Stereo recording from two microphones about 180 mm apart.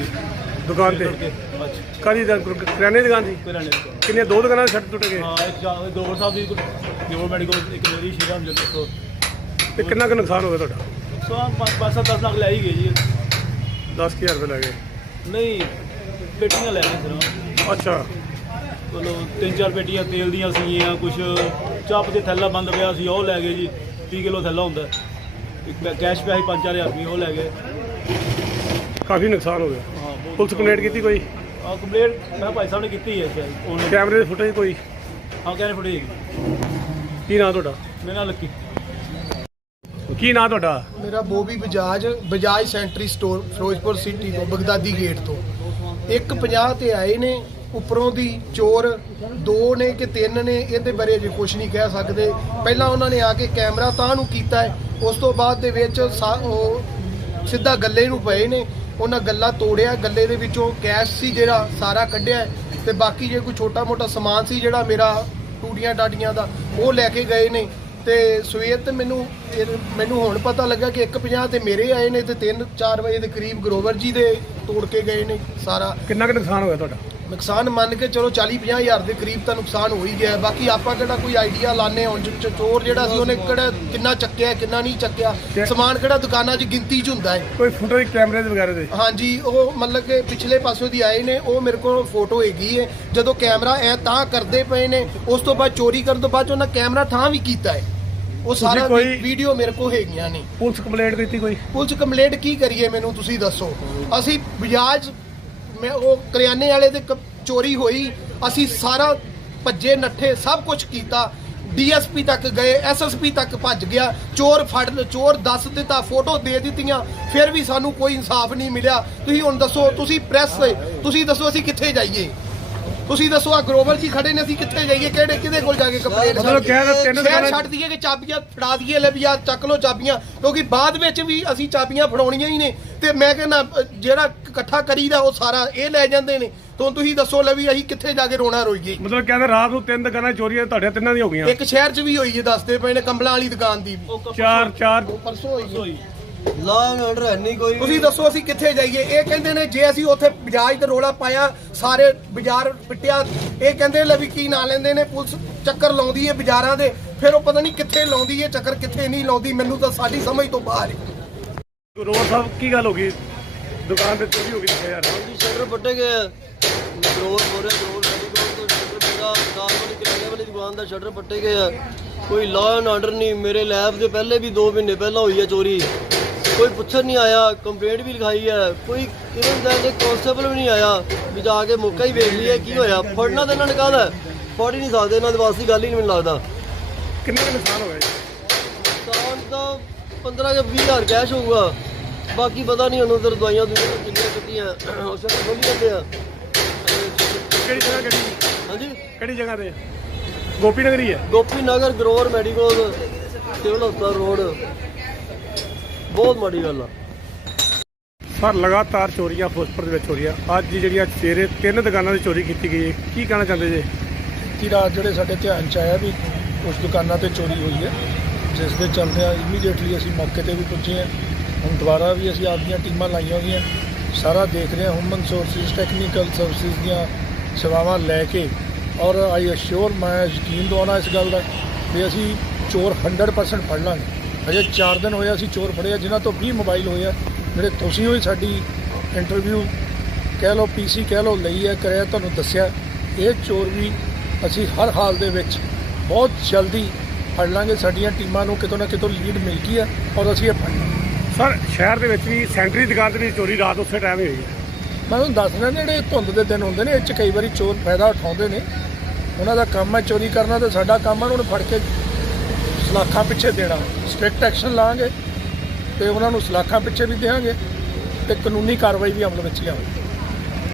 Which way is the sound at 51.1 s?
25° left (ahead or behind).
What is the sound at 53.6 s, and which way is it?
Speech, 5° right (ahead or behind).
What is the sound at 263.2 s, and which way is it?
Speech, 10° left (ahead or behind).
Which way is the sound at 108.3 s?
Centre (ahead or behind).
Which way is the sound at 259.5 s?
5° left (ahead or behind).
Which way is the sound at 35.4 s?
30° left (ahead or behind).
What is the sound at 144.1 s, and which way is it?
Speech, centre (ahead or behind).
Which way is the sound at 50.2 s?
Centre (ahead or behind).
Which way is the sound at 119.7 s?
20° left (ahead or behind).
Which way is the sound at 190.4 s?
5° left (ahead or behind).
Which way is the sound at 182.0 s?
30° left (ahead or behind).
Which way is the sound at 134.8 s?
20° left (ahead or behind).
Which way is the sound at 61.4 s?
10° right (ahead or behind).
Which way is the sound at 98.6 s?
Centre (ahead or behind).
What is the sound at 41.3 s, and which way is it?
Speech, 25° left (ahead or behind).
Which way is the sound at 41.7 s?
Centre (ahead or behind).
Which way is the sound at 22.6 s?
30° left (ahead or behind).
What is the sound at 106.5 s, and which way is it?
A woman's voice, 20° left (ahead or behind).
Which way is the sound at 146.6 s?
20° left (ahead or behind).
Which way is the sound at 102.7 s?
5° right (ahead or behind).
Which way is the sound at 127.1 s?
10° right (ahead or behind).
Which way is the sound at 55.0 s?
20° left (ahead or behind).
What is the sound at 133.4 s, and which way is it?
Speech, 5° right (ahead or behind).